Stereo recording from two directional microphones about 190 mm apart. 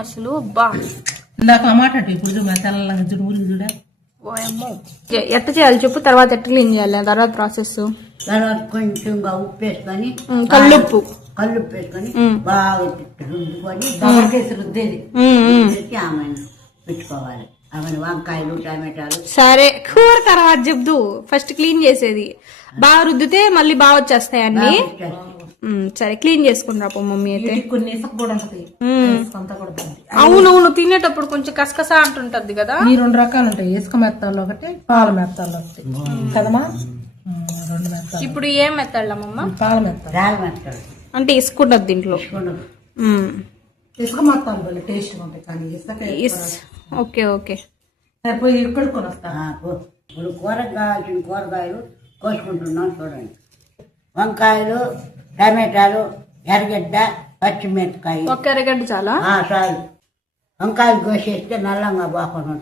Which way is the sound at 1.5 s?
55° left (ahead or behind).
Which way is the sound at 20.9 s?
40° left (ahead or behind).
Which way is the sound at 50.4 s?
10° left (ahead or behind).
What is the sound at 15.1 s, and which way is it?
A woman's voice, 35° left (ahead or behind).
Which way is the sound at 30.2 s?
35° left (ahead or behind).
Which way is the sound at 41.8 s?
45° left (ahead or behind).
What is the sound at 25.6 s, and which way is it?
A woman's voice, 45° left (ahead or behind).